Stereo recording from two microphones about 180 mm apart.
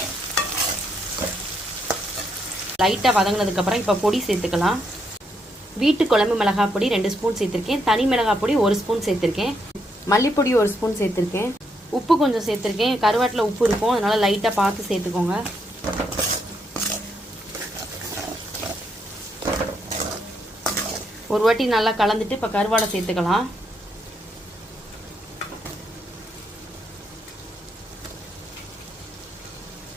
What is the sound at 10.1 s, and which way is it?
Speech, 15° left (ahead or behind).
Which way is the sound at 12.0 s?
Centre (ahead or behind).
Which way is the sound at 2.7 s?
Centre (ahead or behind).